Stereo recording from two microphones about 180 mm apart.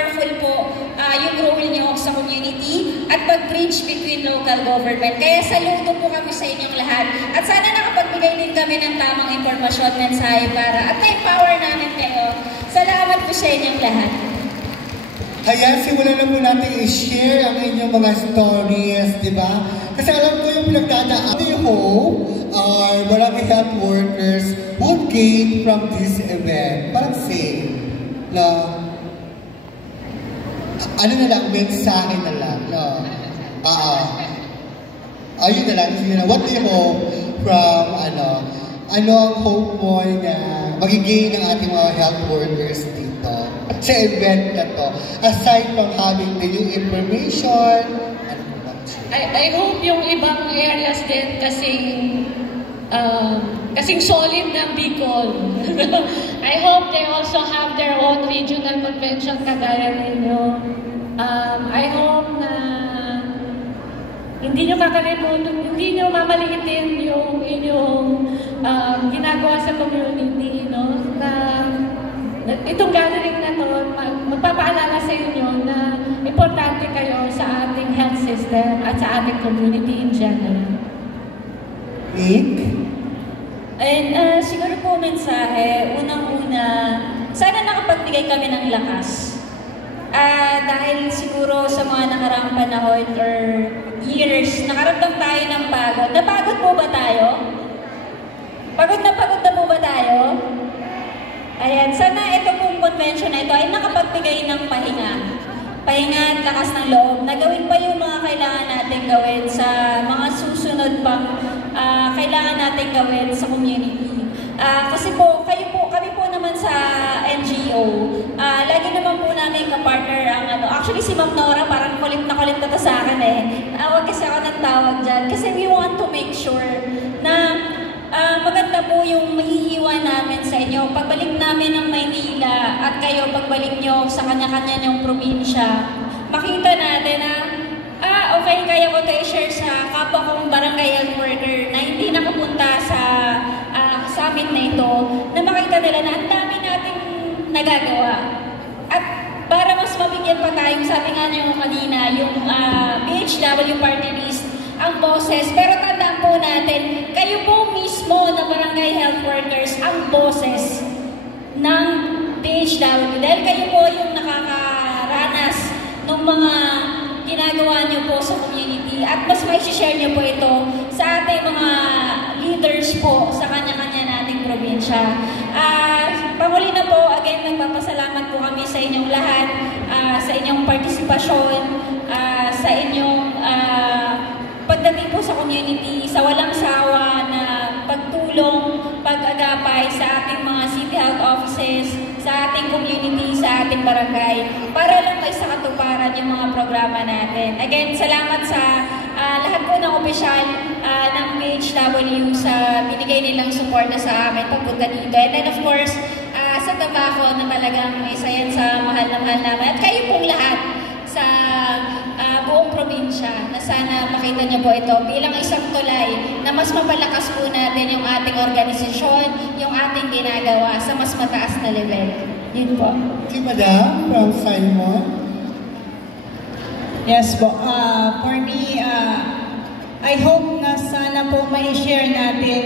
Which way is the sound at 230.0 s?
45° left (ahead or behind).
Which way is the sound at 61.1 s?
35° left (ahead or behind).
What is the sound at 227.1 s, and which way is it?
A woman's voice, 45° left (ahead or behind).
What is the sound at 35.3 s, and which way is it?
Music, 55° left (ahead or behind).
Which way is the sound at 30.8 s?
60° left (ahead or behind).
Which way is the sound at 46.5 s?
50° left (ahead or behind).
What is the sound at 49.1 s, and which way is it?
A woman's voice, 55° left (ahead or behind).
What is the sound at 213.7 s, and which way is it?
A woman's voice, 45° left (ahead or behind).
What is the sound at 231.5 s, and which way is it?
A woman's voice, 40° left (ahead or behind).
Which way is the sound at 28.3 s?
65° left (ahead or behind).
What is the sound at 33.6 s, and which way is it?
A man's voice, 55° left (ahead or behind).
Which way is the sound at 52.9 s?
55° left (ahead or behind).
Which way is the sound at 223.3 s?
45° left (ahead or behind).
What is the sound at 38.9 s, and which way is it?
A man's voice, 55° left (ahead or behind).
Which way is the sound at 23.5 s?
65° left (ahead or behind).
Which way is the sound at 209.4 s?
45° left (ahead or behind).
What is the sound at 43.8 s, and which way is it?
A man's voice, 50° left (ahead or behind).